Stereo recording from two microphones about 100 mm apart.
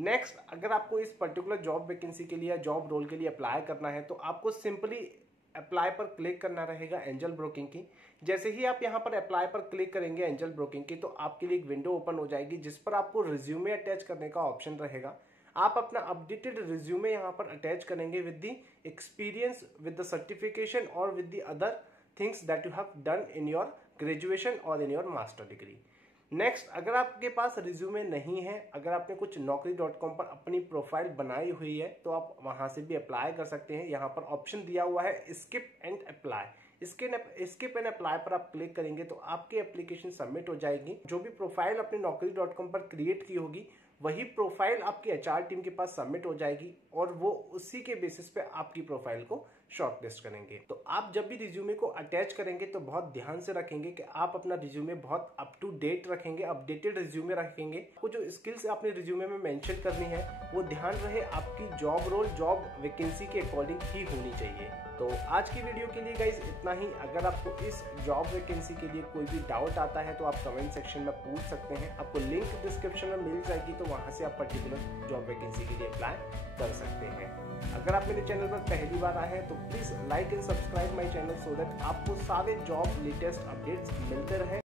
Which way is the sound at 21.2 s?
20° right (ahead or behind).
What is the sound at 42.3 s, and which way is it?
Speech, 20° right (ahead or behind).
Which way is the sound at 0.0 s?
10° right (ahead or behind).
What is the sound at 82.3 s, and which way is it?
Speech, 20° right (ahead or behind).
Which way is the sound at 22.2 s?
20° right (ahead or behind).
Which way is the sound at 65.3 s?
20° right (ahead or behind).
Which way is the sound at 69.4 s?
25° right (ahead or behind).